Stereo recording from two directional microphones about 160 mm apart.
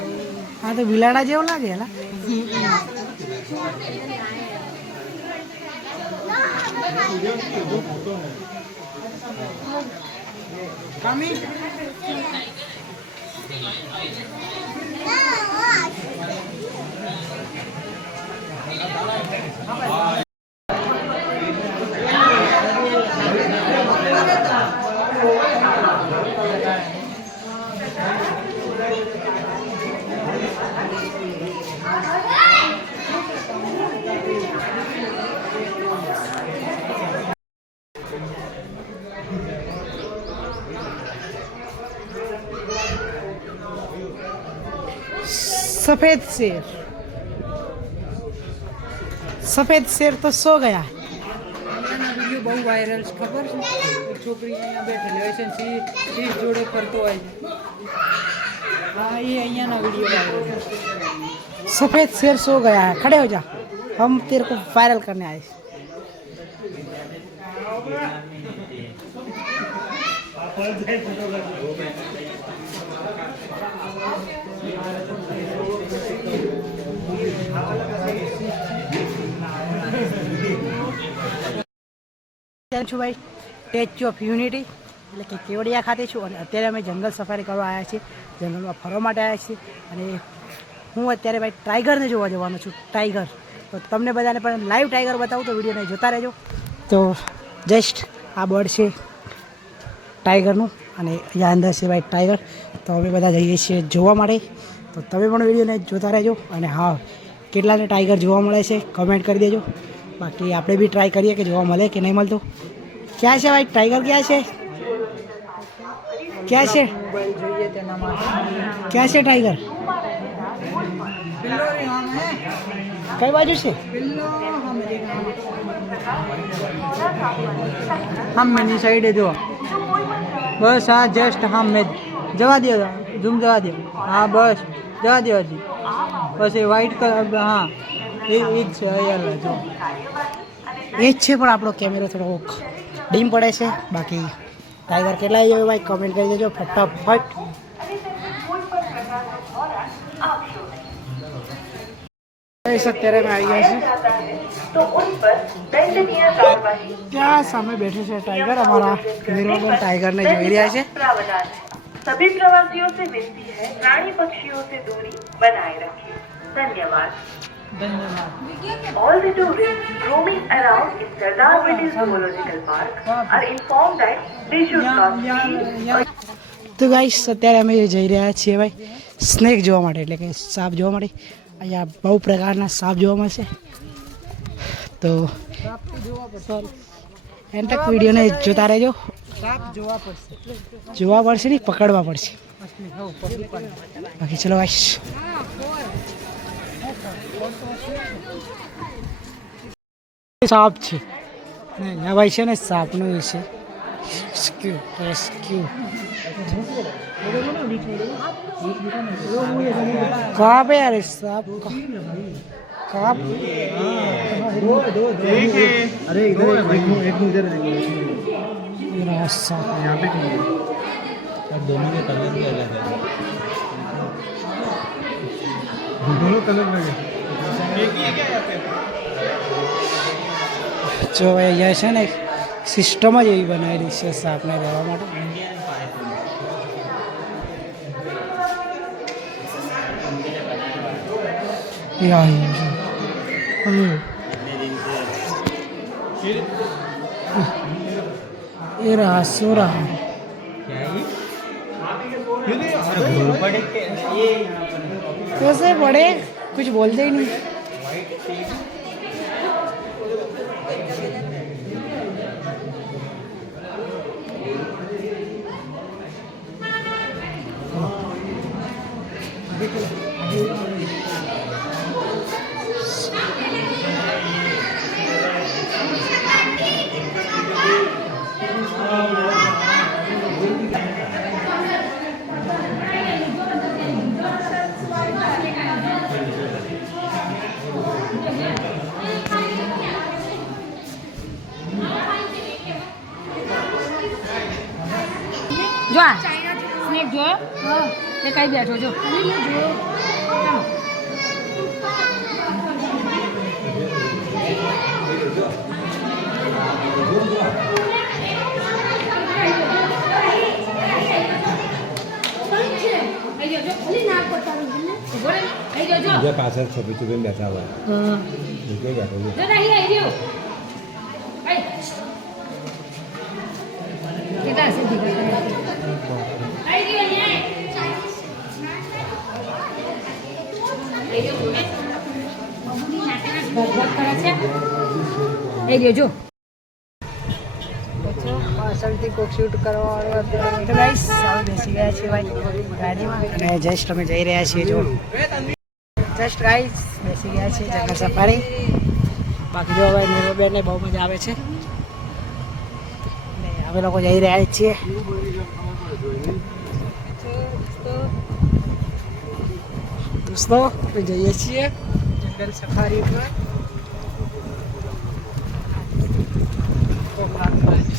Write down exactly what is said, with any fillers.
હા તો બિલાડા જેવું લાગે હેલા. सफेद शेर, सफेद शेर तो सो गया. वीडियो बहुत वायरल खबर छोकरी अहींया बैठेली હોય છે સી સી જોડે ફરતો હોય છે. हाँ ये अहींयाનો वीडियो वायरल है. सफेद शेर सो गया है. खड़े हो जा, हम तेरे को वायरल करने आए. છું ભાઈ સ્ટેચ્યુ ઓફ યુનિટી એટલે કે કેવડિયા ખાતે છું અને અત્યારે અમે જંગલ સફારી કરવા આવ્યા છીએ, જંગલમાં ફરવા માટે આવ્યા છીએ. અને હું અત્યારે ભાઈ ટાઈગરને જોવા જવાનો છું. ટાઈગર તો તમને બધાને પણ લાઈવ ટાઈગર બતાવું તો વિડીયોને જોતા રહેજો. તો જસ્ટ આ બર્ડ છે ટાઈગરનું અને અહીંયા અંદર છે ભાઈ ટાઈગર. તો અમે બધા જઈએ છીએ જોવા માટે. તો તમે પણ વિડીયોને જોતા રહેજો. અને હા, કેટલાને ટાઈગર જોવા મળે છે કમેન્ટ કરી દેજો. બાકી આપણે બી ટ્રાય કરીએ કે જોવા મળે કે નહીં મળતું. ક્યાં છે ભાઈ ટાઈગર? ક્યાં છે? ક્યાં છે? ક્યાં છે ટાઈગર? કઈ બાજુ છે? સામેની સાઈડે જો, બસ હા જસ્ટ સામે. જવા દો, ઝૂમ જવા દો. હા બસ જવા દો હજી. બસ એ વ્હાઈટ કલર, હા એ જ છે. અહીંયા જો એ જ છે, પણ આપણો કેમેરો થોડોક ડીમ પડે છે. બાકી ટાઈગર કેટલા આવ્યો ભાઈ કમેન્ટ કરી દેજો ફટાફટ. અત્યારે અમે આવી ગયા છીએ. ત્યાં સામે બેઠું છે ટાઈગર. અમારા વીરો પણ ટાઈગરને જોઈ રહ્યા છે. सभी प्रवासियों से विनती है प्राणी पक्षियों से दूरी बनाए रखें. धन्यवाद. All the tourists roaming around in Sardar Patel Zoological Park are informed that they should not feed. તો ગાઈસ અત્યારે અમે જઈ રહ્યા છીએ ભાઈ સ્નેક જોવા માટે, એટલે કે સાપ જોવા માટે. અહીંયા બહુ પ્રકારના સાપ જોવા મળશે. તો એન તક વિડીયોને જોતા રહેજો. સાપ જોવા પડશે જોવા પડશે ને પકડવા પડશે. બાકી ચલો ગાઈસ સાપ છે ને અહીંયા ભાઈ છે ને સાપનું છે રેસ્ક્યુ રેસ્ક્યુ कहाँ पे यार साहब कहाँ अरे इधर एक इधर यहाँ पे दोनों के कलर भी अलग है दोनों कलर लगे एक ही है क्या यहाँ पे जो અહીંયા છે ને સિસ્ટમ જ એવી બનાવેલી છે સાપને રહેવા માટે. ये रहा सो रहा कैसे बड़े कुछ बोलते ही नहीं. જો આ સ્નેક જોયો હા તે કઈ બેઠો જો પાછળ છબી ચૂપીને બેઠા હોય હા બેઠો જો નહીં આવી ગયો કેટલા હશે દીકરા આવી ગયો ન્યાય આવી ગયો બબુની નાટક બગ બગ કરે છે આવી ગયો જો પાછળથી કોક શૂટ કરવા વાળો તો ગાઈસ સાવ બેસી ગયા છે ભાઈ ગાડીમાં અને જસ્ટ અમે જઈ રહ્યા છીએ જો જસ્ટ ગાઈસ બેસી ગયા છે જંગલ સફારી. બાકી જો ભાઈ નીરુબેનને બહુ મજા આવે છે ને અમે લોકો જઈ રહ્યા છીએ. દોસ્તો અમે જઈએ છીએ જંગલ સફારી પર.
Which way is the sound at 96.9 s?
25° left (ahead or behind).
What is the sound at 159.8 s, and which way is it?
Speech, 15° left (ahead or behind).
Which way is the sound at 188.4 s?
35° right (ahead or behind).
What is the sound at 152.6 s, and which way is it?
Speech, 5° right (ahead or behind).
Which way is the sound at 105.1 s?
20° left (ahead or behind).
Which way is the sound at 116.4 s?
40° left (ahead or behind).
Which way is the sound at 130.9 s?
15° left (ahead or behind).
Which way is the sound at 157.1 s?
10° right (ahead or behind).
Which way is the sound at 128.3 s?
15° left (ahead or behind).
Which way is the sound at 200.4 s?
Centre (ahead or behind).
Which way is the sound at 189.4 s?
55° left (ahead or behind).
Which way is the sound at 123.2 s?
35° left (ahead or behind).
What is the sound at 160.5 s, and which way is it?
Speech, 5° left (ahead or behind).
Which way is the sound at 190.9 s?
40° right (ahead or behind).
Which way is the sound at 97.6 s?
Centre (ahead or behind).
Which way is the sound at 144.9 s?
30° left (ahead or behind).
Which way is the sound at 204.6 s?
50° right (ahead or behind).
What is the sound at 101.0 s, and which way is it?
Speech, centre (ahead or behind).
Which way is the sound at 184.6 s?
50° right (ahead or behind).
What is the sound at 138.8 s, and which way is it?
A man's voice, 30° left (ahead or behind).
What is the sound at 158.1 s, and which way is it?
Speech, 10° left (ahead or behind).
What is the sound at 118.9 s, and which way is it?
Speech, 45° left (ahead or behind).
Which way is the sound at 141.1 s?
15° left (ahead or behind).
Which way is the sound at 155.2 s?
90° left.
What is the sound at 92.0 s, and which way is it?
Speech, 10° left (ahead or behind).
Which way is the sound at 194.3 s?
40° right (ahead or behind).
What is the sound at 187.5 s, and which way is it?
Speech, 50° right (ahead or behind).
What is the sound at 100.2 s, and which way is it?
Speech, 10° left (ahead or behind).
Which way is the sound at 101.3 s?
15° left (ahead or behind).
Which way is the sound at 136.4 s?
10° left (ahead or behind).